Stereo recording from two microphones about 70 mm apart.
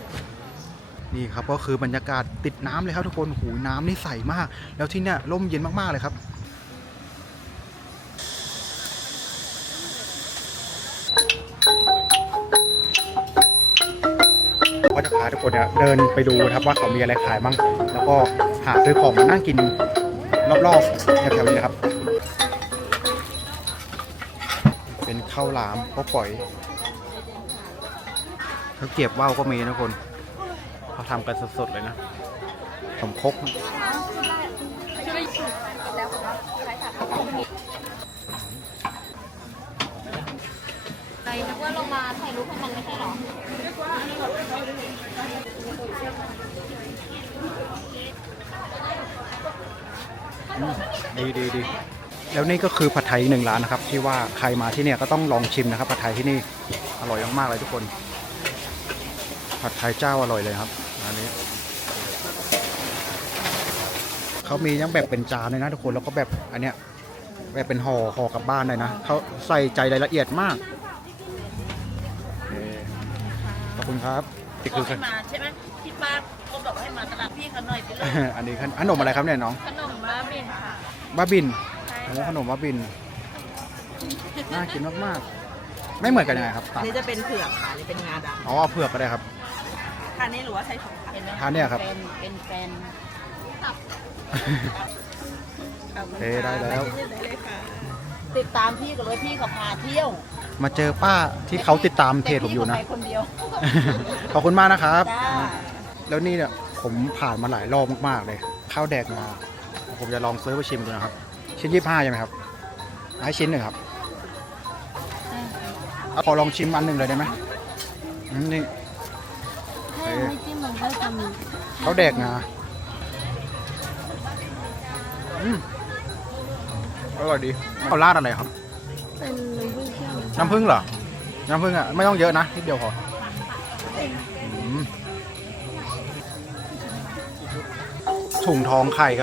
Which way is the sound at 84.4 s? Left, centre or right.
Centre.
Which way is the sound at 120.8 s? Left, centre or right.
Left.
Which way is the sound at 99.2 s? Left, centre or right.
Centre.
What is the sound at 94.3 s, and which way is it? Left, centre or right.
Speech, centre.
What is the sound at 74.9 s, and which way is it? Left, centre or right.
Speech, centre.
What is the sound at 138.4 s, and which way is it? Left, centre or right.
Speech, centre.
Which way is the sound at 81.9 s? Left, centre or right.
Centre.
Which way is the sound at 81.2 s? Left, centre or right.
Centre.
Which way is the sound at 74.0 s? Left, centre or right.
Centre.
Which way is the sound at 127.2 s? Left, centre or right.
Centre.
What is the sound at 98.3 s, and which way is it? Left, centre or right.
A woman's voice, left.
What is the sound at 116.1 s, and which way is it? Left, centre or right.
Speech, centre.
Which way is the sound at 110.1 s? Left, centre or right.
Centre.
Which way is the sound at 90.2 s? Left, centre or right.
Centre.